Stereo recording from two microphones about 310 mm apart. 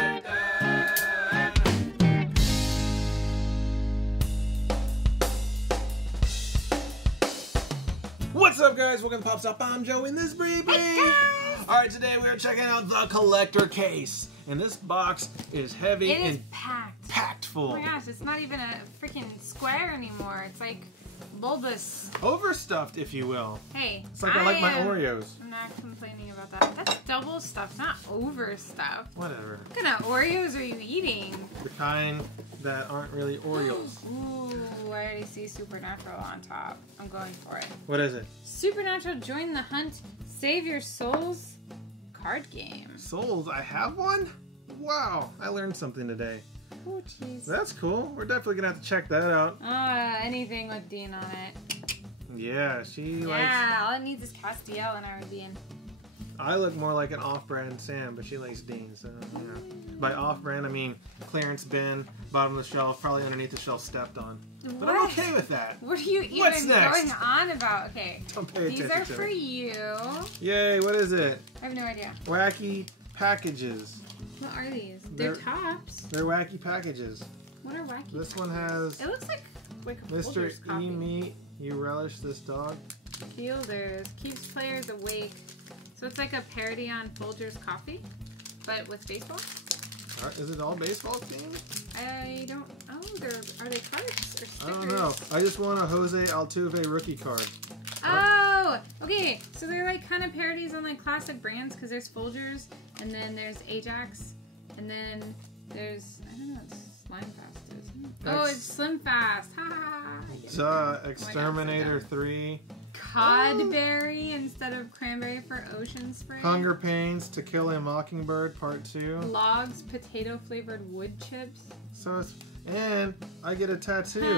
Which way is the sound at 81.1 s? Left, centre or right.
Right.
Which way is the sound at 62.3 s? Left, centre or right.
Right.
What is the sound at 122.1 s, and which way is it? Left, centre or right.
Speech, right.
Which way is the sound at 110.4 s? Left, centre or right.
Right.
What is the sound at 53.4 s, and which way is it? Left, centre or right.
Speech, left.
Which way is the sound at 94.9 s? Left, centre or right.
Right.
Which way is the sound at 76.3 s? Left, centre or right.
Right.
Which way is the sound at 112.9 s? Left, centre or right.
Left.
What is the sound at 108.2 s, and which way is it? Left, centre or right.
Speech, left.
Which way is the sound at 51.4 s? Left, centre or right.
Left.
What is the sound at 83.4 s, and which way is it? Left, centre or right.
Speech, left.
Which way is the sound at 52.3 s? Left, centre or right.
Right.